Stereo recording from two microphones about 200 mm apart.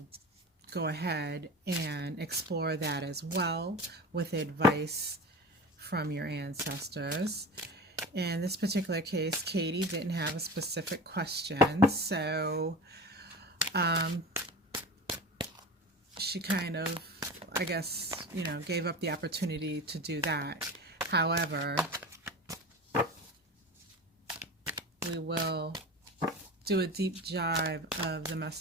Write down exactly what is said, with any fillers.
go ahead and explore that as well with advice from your ancestors. In this particular case, Katie didn't have a specific question, so um, she kind of, I guess, you know, gave up the opportunity to do that. However, we will do a deep dive of the message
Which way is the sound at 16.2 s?
55° right (ahead or behind).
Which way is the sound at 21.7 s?
15° right (ahead or behind).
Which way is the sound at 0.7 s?
55° right (ahead or behind).